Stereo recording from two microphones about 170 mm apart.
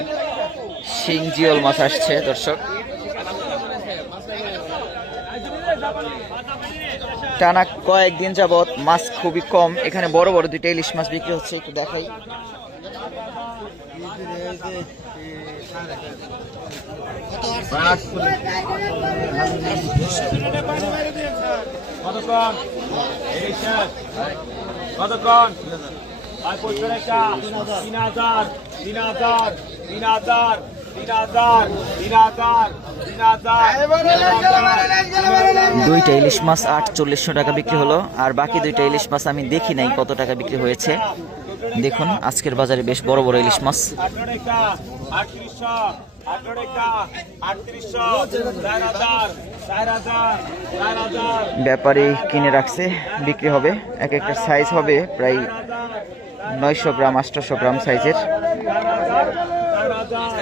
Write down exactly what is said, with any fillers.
শিং জিওল মাছ আসছে দর্শক, টানা কয়েকদিন যাবত মাছ খুবই কম। এখানে বড় বড় দুইটা ইলিশ মাছ বিক্রি হচ্ছে, একটু দেখাই। তিন হাজার তিন হাজার তিন হাজার তিন হাজার দুইটা ইলিশ মাছ আটচল্লিশশো টাকা বিক্রি হলো। আর বাকি দুইটা ইলিশ মাছ আমি দেখি নাই কত টাকা বিক্রি হয়েছে। দেখুন আজকের বাজারে বেশ বড় বড় ইলিশ মাছ। ব্যাপারী কিনে রাখছে, বিক্রি হবে। এক একটা সাইজ হবে প্রায় নয়শো গ্রাম আটশো গ্রাম সাইজের।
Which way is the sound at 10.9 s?
35° left (ahead or behind).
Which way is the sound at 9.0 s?
10° left (ahead or behind).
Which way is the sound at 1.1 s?
Centre (ahead or behind).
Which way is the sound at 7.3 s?
15° left (ahead or behind).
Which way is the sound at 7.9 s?
35° left (ahead or behind).